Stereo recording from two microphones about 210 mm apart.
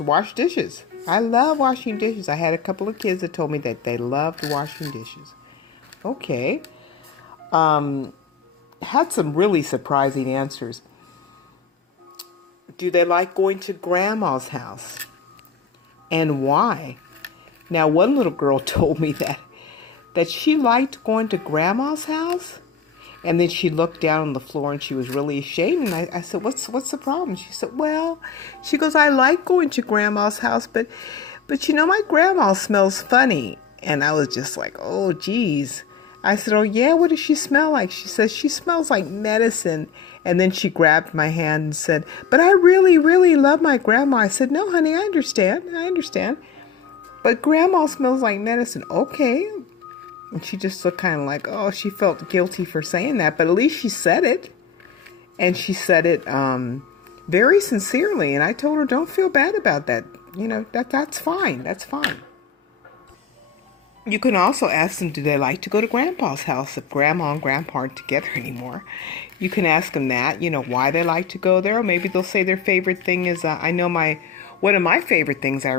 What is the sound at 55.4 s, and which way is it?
Speech, 20° left (ahead or behind).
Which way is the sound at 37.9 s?
20° left (ahead or behind).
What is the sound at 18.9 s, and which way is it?
Speech, 20° left (ahead or behind).